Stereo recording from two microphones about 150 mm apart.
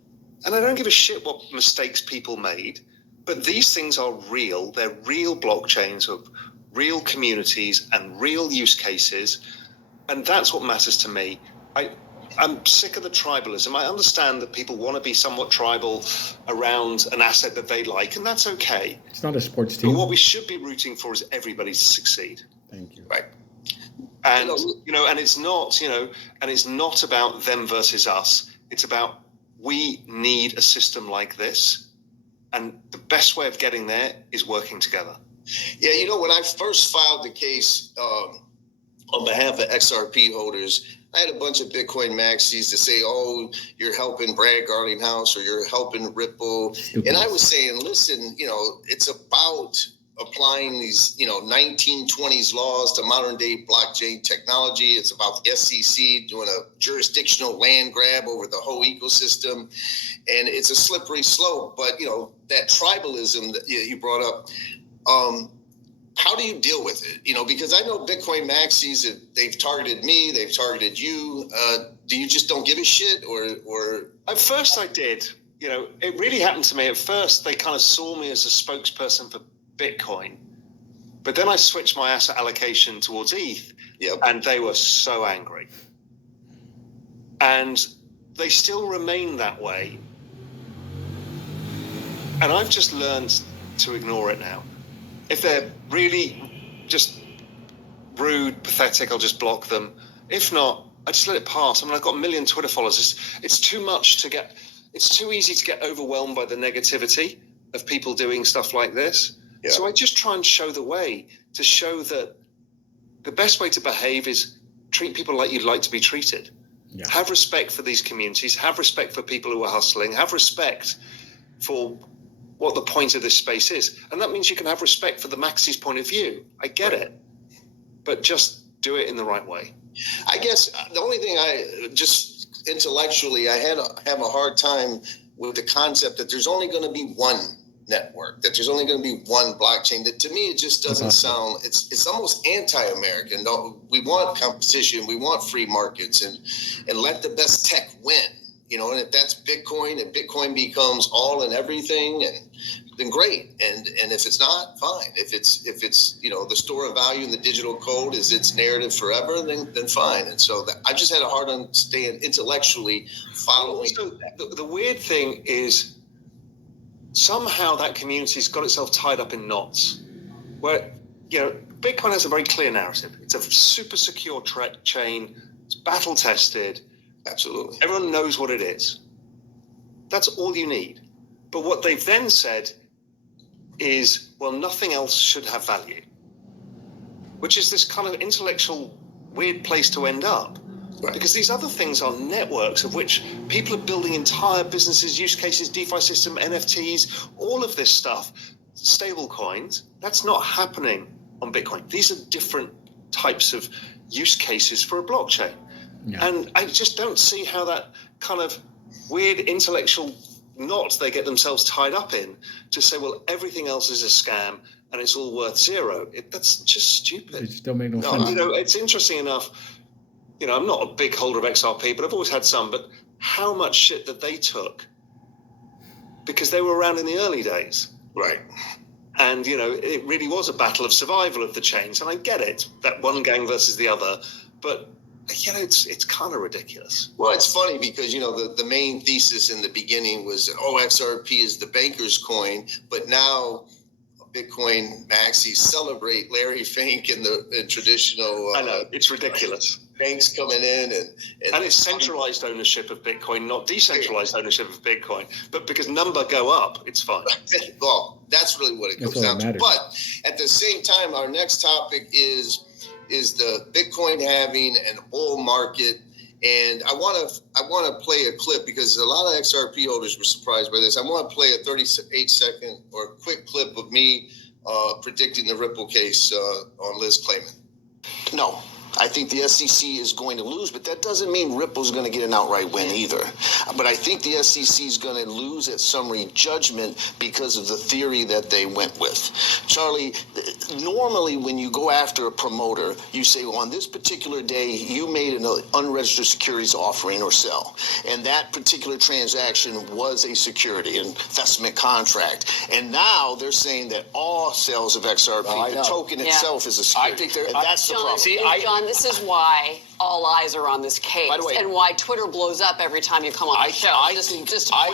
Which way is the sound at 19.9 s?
40° left (ahead or behind).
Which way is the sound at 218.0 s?
40° left (ahead or behind).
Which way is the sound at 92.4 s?
45° left (ahead or behind).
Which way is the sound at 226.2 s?
40° left (ahead or behind).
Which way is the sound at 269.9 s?
35° left (ahead or behind).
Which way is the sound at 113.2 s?
45° left (ahead or behind).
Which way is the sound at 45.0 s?
40° left (ahead or behind).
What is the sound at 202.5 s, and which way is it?
Speech, 40° left (ahead or behind).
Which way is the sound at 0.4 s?
40° left (ahead or behind).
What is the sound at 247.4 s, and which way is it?
A man's voice, 40° left (ahead or behind).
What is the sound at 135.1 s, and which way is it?
A man's voice, 35° left (ahead or behind).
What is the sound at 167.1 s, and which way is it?
Speech, 40° left (ahead or behind).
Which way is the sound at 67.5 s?
40° left (ahead or behind).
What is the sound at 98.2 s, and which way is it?
A man's voice, 45° left (ahead or behind).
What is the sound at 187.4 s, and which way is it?
Speech, 40° left (ahead or behind).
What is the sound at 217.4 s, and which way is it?
Speech, 15° right (ahead or behind).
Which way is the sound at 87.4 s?
40° left (ahead or behind).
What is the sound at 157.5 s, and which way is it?
Speech, 35° left (ahead or behind).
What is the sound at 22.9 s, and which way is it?
Speech, 40° left (ahead or behind).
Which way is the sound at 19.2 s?
20° right (ahead or behind).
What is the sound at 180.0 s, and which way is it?
Speech, 40° left (ahead or behind).